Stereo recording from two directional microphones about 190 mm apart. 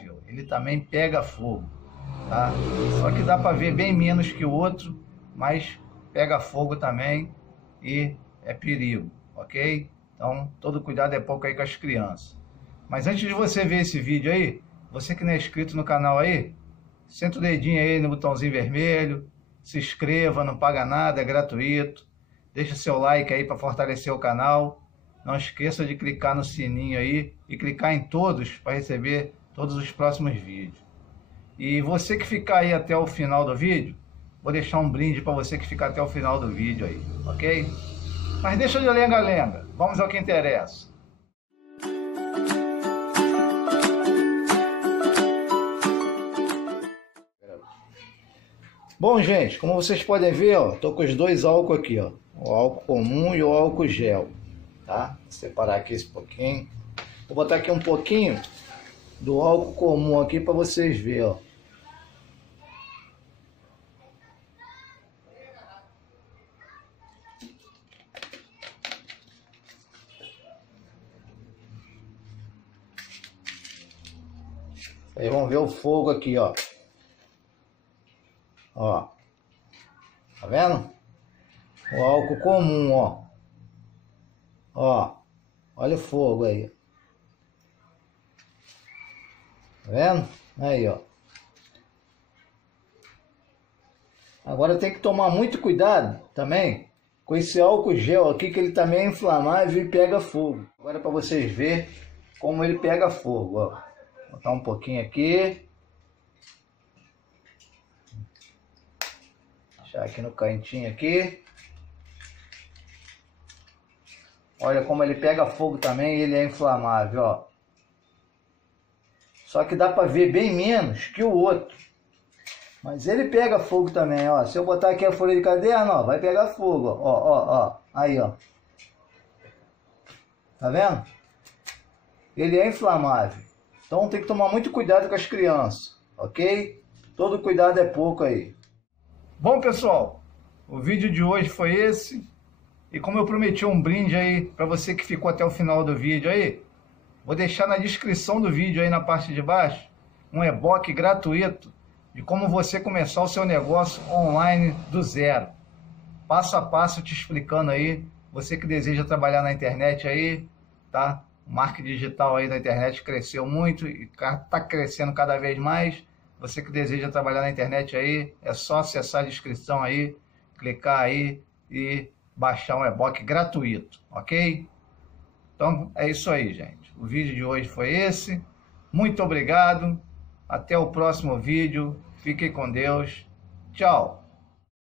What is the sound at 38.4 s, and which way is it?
Speech, 5° left (ahead or behind).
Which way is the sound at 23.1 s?
5° left (ahead or behind).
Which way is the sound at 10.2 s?
Centre (ahead or behind).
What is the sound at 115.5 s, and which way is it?
Speech, centre (ahead or behind).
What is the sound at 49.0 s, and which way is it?
Speech, 25° left (ahead or behind).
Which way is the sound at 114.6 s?
Centre (ahead or behind).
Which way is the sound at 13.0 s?
5° left (ahead or behind).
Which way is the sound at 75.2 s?
20° left (ahead or behind).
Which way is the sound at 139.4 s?
5° left (ahead or behind).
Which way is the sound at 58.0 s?
30° left (ahead or behind).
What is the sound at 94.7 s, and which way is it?
Speech, 10° left (ahead or behind).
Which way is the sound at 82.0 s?
25° left (ahead or behind).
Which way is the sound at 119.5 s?
Centre (ahead or behind).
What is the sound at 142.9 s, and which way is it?
A man's voice, centre (ahead or behind).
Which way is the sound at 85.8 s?
30° left (ahead or behind).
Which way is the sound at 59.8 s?
15° left (ahead or behind).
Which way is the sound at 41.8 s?
Centre (ahead or behind).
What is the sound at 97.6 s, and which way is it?
Speech, 15° left (ahead or behind).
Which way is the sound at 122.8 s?
5° left (ahead or behind).